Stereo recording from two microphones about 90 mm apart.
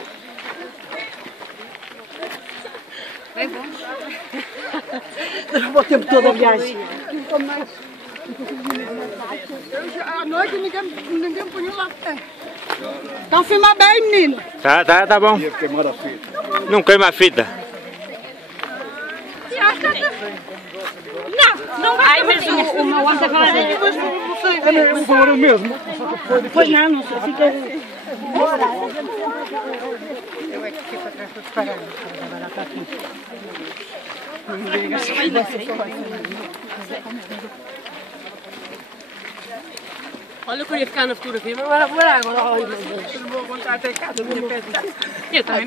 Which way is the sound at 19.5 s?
5° left (ahead or behind).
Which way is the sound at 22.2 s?
25° right (ahead or behind).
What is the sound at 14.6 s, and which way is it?
Speech, 5° right (ahead or behind).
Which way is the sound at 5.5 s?
40° right (ahead or behind).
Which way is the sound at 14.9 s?
20° right (ahead or behind).